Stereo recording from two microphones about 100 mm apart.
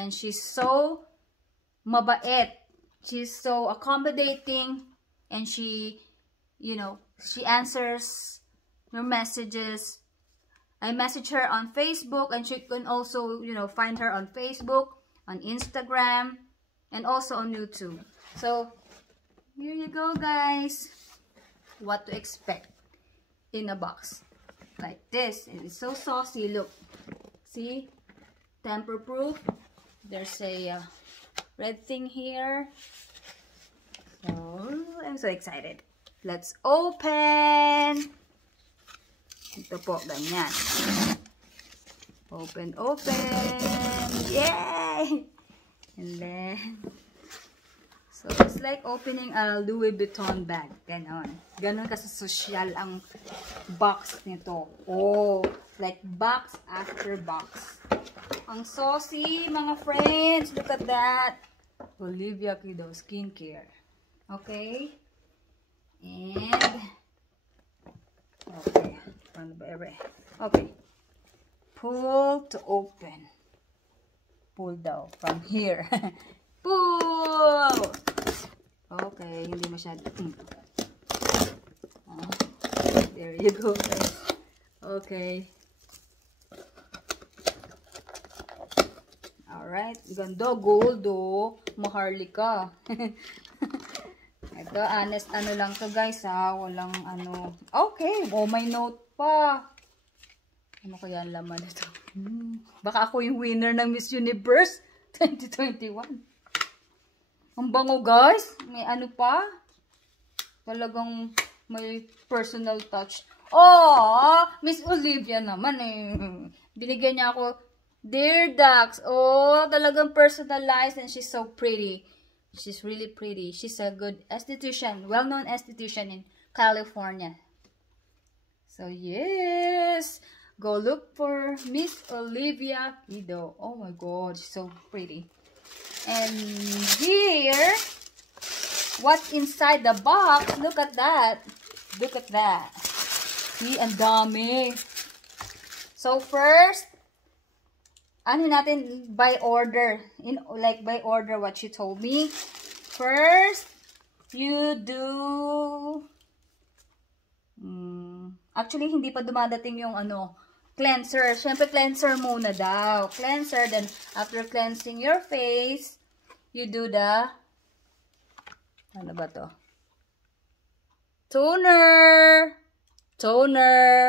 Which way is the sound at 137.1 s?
25° left (ahead or behind).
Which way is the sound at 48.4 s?
35° left (ahead or behind).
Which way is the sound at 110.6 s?
35° left (ahead or behind).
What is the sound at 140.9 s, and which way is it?
A woman's voice, 40° left (ahead or behind).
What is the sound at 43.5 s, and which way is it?
Roaring cats, 5° left (ahead or behind).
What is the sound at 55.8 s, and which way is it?
Speech, 35° left (ahead or behind).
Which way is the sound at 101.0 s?
35° left (ahead or behind).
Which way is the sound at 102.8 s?
35° left (ahead or behind).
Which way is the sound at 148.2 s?
35° left (ahead or behind).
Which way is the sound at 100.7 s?
15° left (ahead or behind).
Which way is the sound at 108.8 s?
35° left (ahead or behind).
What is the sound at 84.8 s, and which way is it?
Speech, 35° left (ahead or behind).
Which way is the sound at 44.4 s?
30° left (ahead or behind).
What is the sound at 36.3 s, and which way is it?
Speech, 30° left (ahead or behind).